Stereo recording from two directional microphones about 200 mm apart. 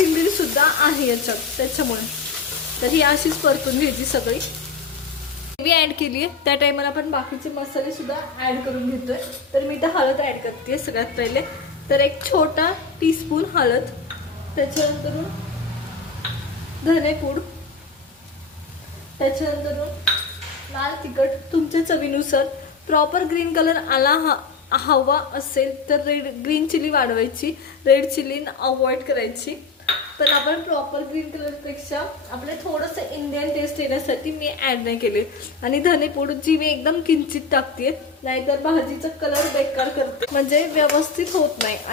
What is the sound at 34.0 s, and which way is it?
A woman's voice, 45° left (ahead or behind).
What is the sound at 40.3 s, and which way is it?
A woman's voice, 40° left (ahead or behind).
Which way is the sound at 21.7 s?
40° left (ahead or behind).